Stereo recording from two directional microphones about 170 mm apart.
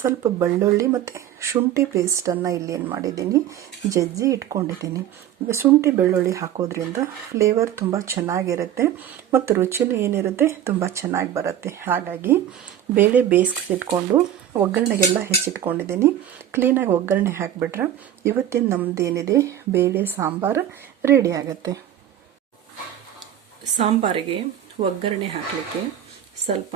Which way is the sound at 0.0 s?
15° right (ahead or behind).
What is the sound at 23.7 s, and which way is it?
A woman's voice, 45° right (ahead or behind).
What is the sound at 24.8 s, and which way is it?
Speech, 30° right (ahead or behind).